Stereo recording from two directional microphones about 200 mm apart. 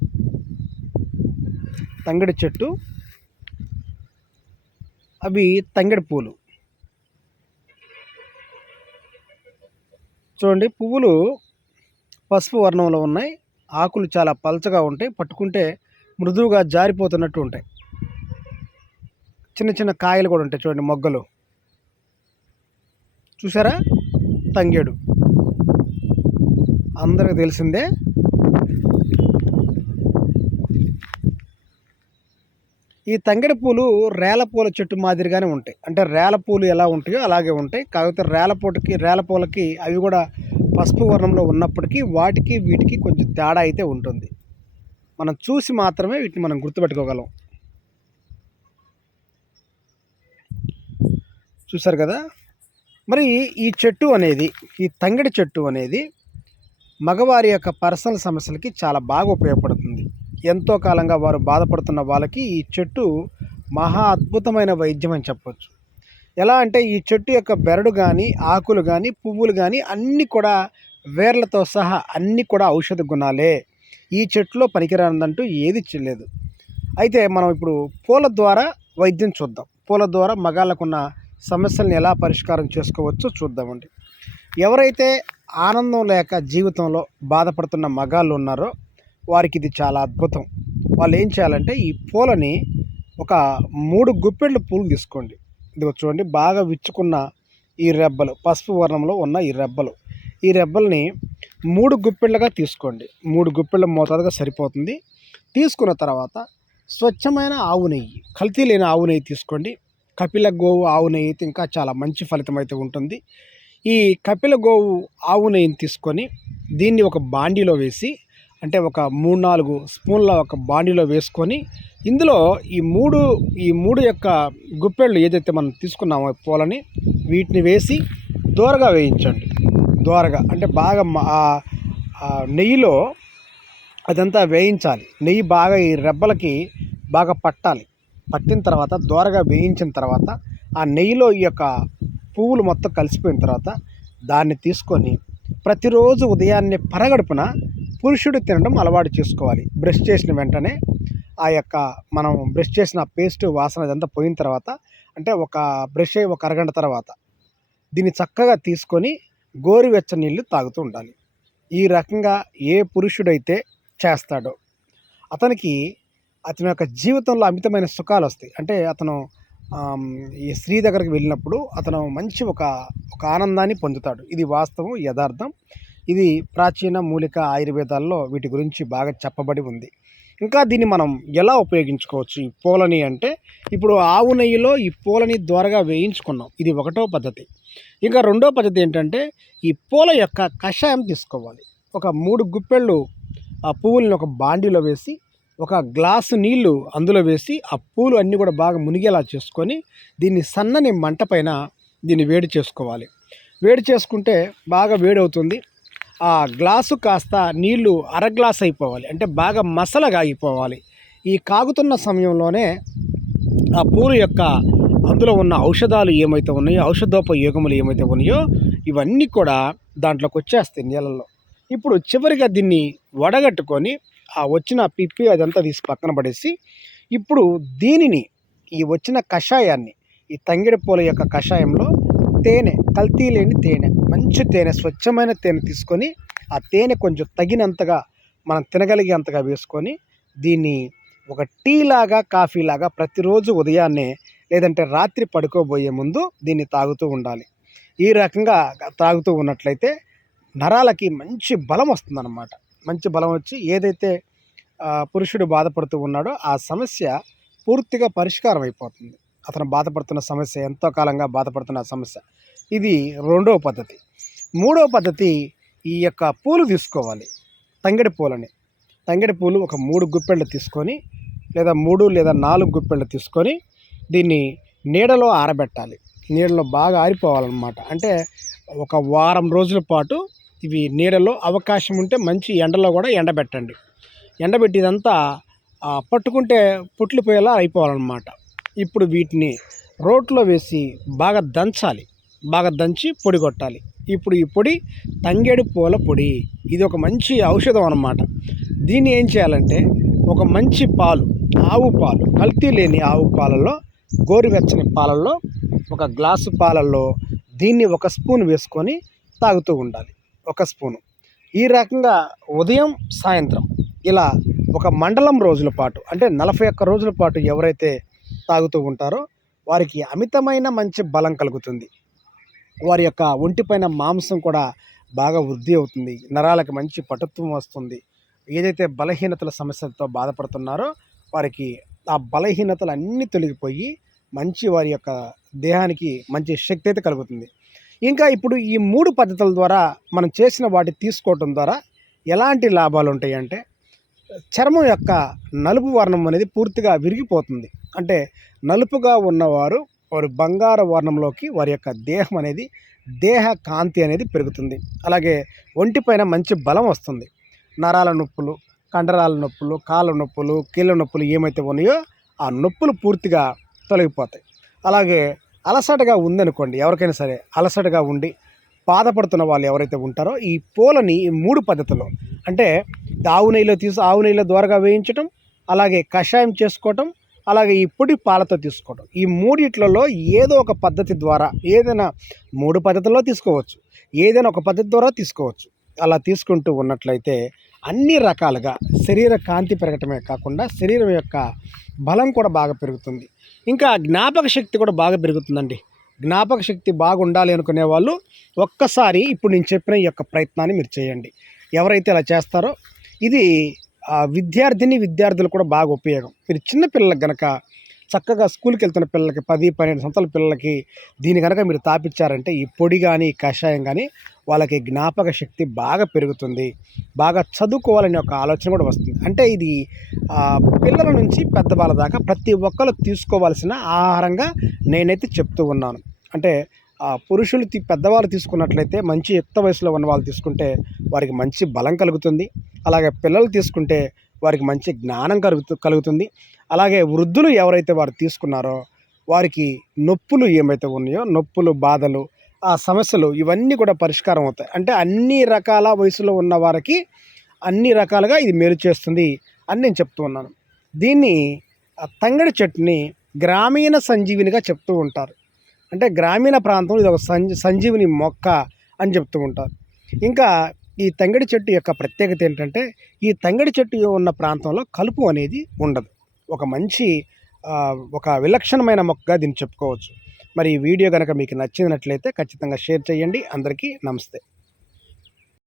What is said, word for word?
తంగడి చెట్టు, అవి తంగడి పూలు. చూడండి, పువ్వులు పసుపు వర్ణంలో ఉన్నాయి. ఆకులు చాలా పల్చగా ఉంటాయి, పట్టుకుంటే మృదువుగా జారిపోతున్నట్టు ఉంటాయి. చిన్న చిన్న కాయలు కూడా ఉంటాయి. చూడండి, మొగ్గలు చూసారా? తంగేడు అందరికి తెలిసిందే. ఈ తంగెడి పూలు రేల పూల చెట్టు మాదిరిగానే ఉంటాయి. అంటే రేల పూలు ఎలా ఉంటాయో అలాగే ఉంటాయి. కాకపోతే రేల పూటకి రేల పూలకి అవి కూడా పసుపు వర్ణంలో ఉన్నప్పటికీ వాటికి వీటికి కొంచెం తేడా అయితే ఉంటుంది. మనం చూసి మాత్రమే వీటిని మనం గుర్తుపెట్టుకోగలం. చూసారు కదా? మరి ఈ చెట్టు అనేది, ఈ తంగెడి చెట్టు అనేది మగవారి యొక్క పర్సనల్ సమస్యలకి చాలా బాగా ఉపయోగపడుతుంది. ఎంతో కాలంగా వారు బాధపడుతున్న వాళ్ళకి ఈ చెట్టు మహా అద్భుతమైన వైద్యం అని చెప్పవచ్చు. ఎలా అంటే ఈ చెట్టు యొక్క బెరడు కానీ, ఆకులు కానీ, పువ్వులు కానీ అన్నీ కూడా వేర్లతో సహా అన్నీ కూడా ఔషధ గుణాలే. ఈ చెట్టులో పనికిరానిదంటూ ఏది చేయలేదు. అయితే మనం ఇప్పుడు పూల ద్వారా వైద్యం చూద్దాం. పూల ద్వారా మగాళ్ళకున్న సమస్యలను ఎలా పరిష్కారం చేసుకోవచ్చో చూద్దామండి. ఎవరైతే ఆనందం లేక జీవితంలో బాధపడుతున్న మగాళ్ళు ఉన్నారో వారికి ఇది చాలా అద్భుతం. వాళ్ళు ఏం చేయాలంటే ఈ పూలని ఒక మూడు గుప్పెళ్ళ పూలు తీసుకోండి. ఇది చూడండి, బాగా విచ్చుకున్న ఈ రెబ్బలు, పసుపు వర్ణంలో ఉన్న ఈ రెబ్బలు, ఈ రెబ్బల్ని మూడు గుప్పెళ్ళగా తీసుకోండి. మూడు గుప్పెళ్ళ మోతాదుగా సరిపోతుంది. తీసుకున్న తర్వాత స్వచ్ఛమైన ఆవు నెయ్యి, కల్తీ లేని ఆవు నెయ్యి తీసుకోండి. కపిల గోవు ఆవు నెయ్యి అయితే ఇంకా చాలా మంచి ఫలితం అయితే ఉంటుంది. ఈ కపిల గోవు ఆవు నెయ్యిని తీసుకొని దీన్ని ఒక బాండీలో వేసి, అంటే ఒక మూడు నాలుగు స్పూన్ల ఒక బాండీలో వేసుకొని ఇందులో ఈ మూడు ఈ మూడు యొక్క గుప్పెళ్ళు ఏదైతే మనం తీసుకున్నామో పూలని వీటిని వేసి దోరగా వేయించండి. దోరగా అంటే బాగా నెయ్యిలో అదంతా వేయించాలి. నెయ్యి బాగా ఈ రెబ్బలకి బాగా పట్టాలి. పట్టిన తర్వాత దోరగా వేయించిన తర్వాత ఆ నెయ్యిలో ఈ యొక్క పువ్వులు మొత్తం కలిసిపోయిన తర్వాత దాన్ని తీసుకొని ప్రతిరోజు ఉదయాన్నే పరగడుపున పురుషుడు తినడం అలవాటు చేసుకోవాలి. బ్రష్ చేసిన వెంటనే ఆ యొక్క మనం బ్రష్ చేసిన పేస్ట్ వాసన ఇదంతా పోయిన తర్వాత, అంటే ఒక బ్రష్ అయ్యి ఒక అరగంట తర్వాత దీన్ని చక్కగా తీసుకొని గోరువెచ్చ నీళ్ళు తాగుతూ ఉండాలి. ఈ రకంగా ఏ పురుషుడైతే చేస్తాడో అతనికి అతని యొక్క జీవితంలో అమితమైన సుఖాలు వస్తాయి. అంటే అతను ఈ స్త్రీ దగ్గరికి వెళ్ళినప్పుడు అతను మంచి ఒక ఒక ఆనందాన్ని పొందుతాడు. ఇది వాస్తవం, యథార్థం. ఇది ప్రాచీన మూలిక ఆయుర్వేదాల్లో వీటి గురించి బాగా చెప్పబడి ఉంది. ఇంకా దీన్ని మనం ఎలా ఉపయోగించుకోవచ్చు ఈ పూలని అంటే, ఇప్పుడు ఆవు నెయ్యిలో ఈ పూలని దోరగా వేయించుకున్నాం. ఇది ఒకటో పద్ధతి. ఇంకా రెండో పద్ధతి ఏంటంటే ఈ పూల యొక్క కషాయం తీసుకోవాలి. ఒక మూడు గుప్పెళ్ళు ఆ పువ్వుల్ని ఒక బాండీలో వేసి ఒక గ్లాసు నీళ్లు అందులో వేసి ఆ పూలు అన్నీ కూడా బాగా మునిగేలా చేసుకొని దీన్ని సన్నని మంట పైన దీన్ని వేడి చేసుకోవాలి. వేడి చేసుకుంటే బాగా వేడి అవుతుంది. ఆ గ్లాసు కాస్త నీళ్లు అర గ్లాస్ అయిపోవాలి, అంటే బాగా మసలగా అయిపోవాలి. ఈ కాగుతున్న సమయంలోనే ఆ పూలు యొక్క అందులో ఉన్న ఔషధాలు ఏమైతే ఉన్నాయో, ఔషధోపయోగములు ఏమైతే ఉన్నాయో ఇవన్నీ కూడా దాంట్లోకి వచ్చేస్తాయి నీళ్ళల్లో. ఇప్పుడు చివరిగా దీన్ని వడగట్టుకొని ఆ వచ్చిన పిప్పి అదంతా తీసి పక్కన పడేసి, ఇప్పుడు దీనిని ఈ వచ్చిన కషాయాన్ని ఈ తంగెడి పూల యొక్క కషాయంలో తేనె, కల్తీ లేని తేనె, మంచి తేనె, స్వచ్ఛమైన తేనె తీసుకొని ఆ తేనె కొంచెం తగినంతగా మనం తినగలిగేంతగా వేసుకొని దీన్ని ఒక టీ లాగా కాఫీ లాగా ప్రతిరోజు ఉదయాన్నే లేదంటే రాత్రి పడుకోబోయే ముందు దీన్ని తాగుతూ ఉండాలి. ఈ రకంగా తాగుతూ ఉన్నట్లయితే నరాలకి మంచి బలం వస్తుందన్నమాట. మంచి బలం వచ్చి ఏదైతే పురుషుడు బాధపడుతూ ఉన్నాడో ఆ సమస్య పూర్తిగా పరిష్కారం అయిపోతుంది. అతను బాధపడుతున్న సమస్య, ఎంతో కాలంగా బాధపడుతున్న సమస్య. ఇది రెండవ పద్ధతి. మూడవ పద్ధతి, ఈ యొక్క పూలు తీసుకోవాలి, తంగెడి పూలని. తంగెడి పూలు ఒక మూడు గుప్పెళ్ళు తీసుకొని, లేదా మూడు లేదా నాలుగు గుప్పెళ్ళు తీసుకొని దీన్ని నీడలో ఆరబెట్టాలి. నీడలో బాగా ఆరిపోవాలన్నమాట. అంటే ఒక వారం రోజుల పాటు ఇవి నీడలో, అవకాశం ఉంటే మంచి ఎండలో కూడా ఎండబెట్టండి. ఎండబెట్టి ఇదంతా పట్టుకుంటే పుట్లిపోయేలా అయిపోవాలన్నమాట. ఇప్పుడు వీటిని రోట్లో వేసి బాగా దంచాలి, బాగా దంచి పొడి కొట్టాలి. ఇప్పుడు ఈ పొడి తంగేడు పూల పొడి. ఇది ఒక మంచి ఔషధం అన్నమాట. దీన్ని ఏం చేయాలంటే ఒక మంచి పాలు, ఆవు పాలు, కల్తీ లేని ఆవు పాలల్లో, గోరువెచ్చని పాలల్లో, ఒక గ్లాసు పాలల్లో దీన్ని ఒక స్పూన్ వేసుకొని తాగుతూ ఉండాలి. ఒక స్పూను. ఈ రకంగా ఉదయం సాయంత్రం ఇలా ఒక మండలం రోజుల పాటు, అంటే నలభై ఒక్క రోజుల పాటు ఎవరైతే తాగుతూ ఉంటారో వారికి అమితమైన మంచి బలం కలుగుతుంది. వారి యొక్క ఒంటిపైన మాంసం కూడా బాగా వృద్ధి అవుతుంది. నరాలకు మంచి పటుత్వం వస్తుంది. ఏదైతే బలహీనతల సమస్యలతో బాధపడుతున్నారో వారికి ఆ బలహీనతలు అన్నీ తొలగిపోయి మంచి వారి యొక్క దేహానికి మంచి శక్తి అయితే కలుగుతుంది. ఇంకా ఇప్పుడు ఈ మూడు పద్ధతుల ద్వారా మనం చేసిన వాటి తీసుకోవటం ద్వారా ఎలాంటి లాభాలు ఉంటాయి అంటే, చర్మం యొక్క నలుపు వర్ణం అనేది పూర్తిగా విరిగిపోతుంది. అంటే నలుపుగా ఉన్నవారు వారు బంగారు వర్ణంలోకి వారి యొక్క దేహం అనేది, దేహ కాంతి అనేది పెరుగుతుంది. అలాగే ఒంటిపైన మంచి బలం వస్తుంది. నరాల నొప్పులు, కండరాల నొప్పులు, కాళ్ళ నొప్పులు, కీళ్ళ నొప్పులు ఏమైతే ఉన్నాయో ఆ నొప్పులు పూర్తిగా తొలగిపోతాయి. అలాగే అలసటగా ఉందనుకోండి, ఎవరికైనా సరే అలసటగా ఉండి బాధపడుతున్న వాళ్ళు ఎవరైతే ఉంటారో ఈ పూలని ఈ మూడు పద్ధతులు, అంటే ఆవు నెయ్యిలో తీసి ఆవు నెయ్యిలో దోరగా వేయించడం, అలాగే కషాయం చేసుకోవటం, అలాగే ఈ పొడి పాలతో తీసుకోవడం, ఈ మూడిట్లలో ఏదో ఒక పద్ధతి ద్వారా, ఏదైనా మూడు పద్ధతుల్లో తీసుకోవచ్చు, ఏదైనా ఒక పద్ధతి ద్వారా తీసుకోవచ్చు. అలా తీసుకుంటూ ఉన్నట్లయితే అన్ని రకాలుగా శరీర కాంతి పెరగటమే కాకుండా శరీరం యొక్క బలం కూడా బాగా పెరుగుతుంది. ఇంకా జ్ఞాపక శక్తి కూడా బాగా పెరుగుతుందండి. జ్ఞాపక శక్తి బాగుండాలి అనుకునే వాళ్ళు ఒక్కసారి ఇప్పుడు నేను చెప్పిన ఈ యొక్క ప్రయత్నాన్ని మీరు చేయండి. ఎవరైతే అలా చేస్తారో ఇది విద్యార్థిని విద్యార్థులు కూడా బాగా ఉపయోగం. మీరు చిన్న పిల్లలకు కనుక చక్కగా స్కూల్కి వెళ్తున్న పిల్లలకి, పది పన్నెండు సంవత్సరాల పిల్లలకి దీని కనుక మీరు తాపిచ్చారంటే, ఈ పొడి కానీ కషాయం కానీ, వాళ్ళకి జ్ఞాపక శక్తి బాగా పెరుగుతుంది. బాగా చదువుకోవాలనే ఒక ఆలోచన కూడా వస్తుంది. అంటే ఇది పిల్లల నుంచి పెద్దవాళ్ళ దాకా ప్రతి ఒక్కరు తీసుకోవాల్సిన ఆహారంగా నేనైతే చెప్తూ ఉన్నాను. అంటే పురుషులు పెద్దవాళ్ళు తీసుకున్నట్లయితే, మంచి యుక్త వయసులో ఉన్న వాళ్ళు తీసుకుంటే వారికి మంచి బలం కలుగుతుంది. అలాగే పిల్లలు తీసుకుంటే వారికి మంచి జ్ఞానం కలుగుతు కలుగుతుంది అలాగే వృద్ధులు ఎవరైతే వారు తీసుకున్నారో వారికి నొప్పులు ఏమైతే ఉన్నాయో, నొప్పులు, బాధలు, ఆ సమస్యలు ఇవన్నీ కూడా పరిష్కారం అవుతాయి. అంటే అన్ని రకాల వయసులో ఉన్న వారికి అన్ని రకాలుగా ఇది మేలు చేస్తుంది అని నేను చెప్తూ ఉన్నాను. దీన్ని తంగడి చెట్టుని గ్రామీణ సంజీవినిగా చెప్తూ ఉంటారు. అంటే గ్రామీణ ప్రాంతంలో ఇది ఒక సంజీ సంజీవిని మొక్క అని చెప్తూ ఉంటారు. ఇంకా ఈ తంగడి చెట్టు యొక్క ప్రత్యేకత ఏంటంటే, ఈ తంగడి చెట్టు ఉన్న ప్రాంతంలో కలుపు అనేది ఉండదు. ఒక మంచి ఒక విలక్షణమైన మొక్కగా దీన్ని చెప్పుకోవచ్చు. మరి ఈ వీడియో కనుక మీకు నచ్చినట్లయితే ఖచ్చితంగా షేర్ చేయండి. అందరికీ నమస్తే.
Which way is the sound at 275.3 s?
10° left (ahead or behind).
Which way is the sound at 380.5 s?
15° right (ahead or behind).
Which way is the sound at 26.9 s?
10° right (ahead or behind).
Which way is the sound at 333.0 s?
20° right (ahead or behind).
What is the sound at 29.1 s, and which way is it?
Clip-clop, 10° left (ahead or behind).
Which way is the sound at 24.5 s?
10° right (ahead or behind).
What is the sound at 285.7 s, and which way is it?
Speech, 10° left (ahead or behind).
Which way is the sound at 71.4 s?
10° right (ahead or behind).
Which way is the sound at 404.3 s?
15° right (ahead or behind).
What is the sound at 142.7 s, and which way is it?
Speech, 10° right (ahead or behind).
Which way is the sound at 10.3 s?
10° right (ahead or behind).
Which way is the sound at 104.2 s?
5° left (ahead or behind).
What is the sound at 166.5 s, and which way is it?
Speech, 15° right (ahead or behind).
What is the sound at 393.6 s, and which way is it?
Speech, 5° left (ahead or behind).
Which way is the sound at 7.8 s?
45° left (ahead or behind).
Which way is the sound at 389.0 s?
10° left (ahead or behind).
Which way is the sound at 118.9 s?
10° left (ahead or behind).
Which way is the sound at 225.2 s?
10° right (ahead or behind).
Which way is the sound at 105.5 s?
15° left (ahead or behind).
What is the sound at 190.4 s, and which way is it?
Speech, 10° left (ahead or behind).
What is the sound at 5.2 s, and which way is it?
Speech, 10° right (ahead or behind).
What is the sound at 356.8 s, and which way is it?
A man's voice, 10° right (ahead or behind).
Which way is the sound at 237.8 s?
10° right (ahead or behind).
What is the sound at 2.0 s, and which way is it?
Speech, 10° right (ahead or behind).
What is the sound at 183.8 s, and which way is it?
Speech, 5° left (ahead or behind).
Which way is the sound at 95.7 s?
10° right (ahead or behind).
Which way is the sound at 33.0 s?
10° right (ahead or behind).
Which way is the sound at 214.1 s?
5° left (ahead or behind).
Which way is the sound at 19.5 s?
10° right (ahead or behind).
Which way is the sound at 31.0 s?
5° left (ahead or behind).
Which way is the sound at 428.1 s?
15° right (ahead or behind).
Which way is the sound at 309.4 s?
10° right (ahead or behind).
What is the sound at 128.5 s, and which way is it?
Speech, 10° right (ahead or behind).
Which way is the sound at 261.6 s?
10° right (ahead or behind).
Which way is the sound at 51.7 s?
10° right (ahead or behind).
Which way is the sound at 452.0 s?
15° right (ahead or behind).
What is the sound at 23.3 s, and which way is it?
A woman's voice, 10° right (ahead or behind).